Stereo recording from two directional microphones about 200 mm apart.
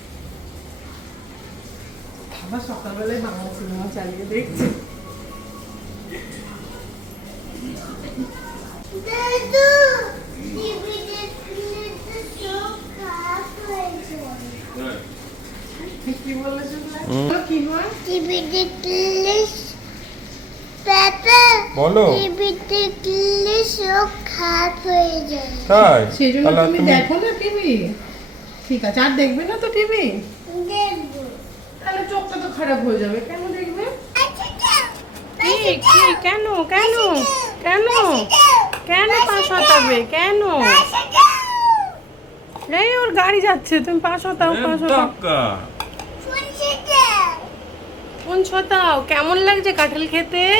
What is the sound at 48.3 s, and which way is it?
A woman's voice, centre (ahead or behind).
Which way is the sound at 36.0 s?
Centre (ahead or behind).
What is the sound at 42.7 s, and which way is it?
Speech, 15° left (ahead or behind).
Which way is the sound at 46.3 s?
20° left (ahead or behind).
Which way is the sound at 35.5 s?
Centre (ahead or behind).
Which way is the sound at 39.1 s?
10° left (ahead or behind).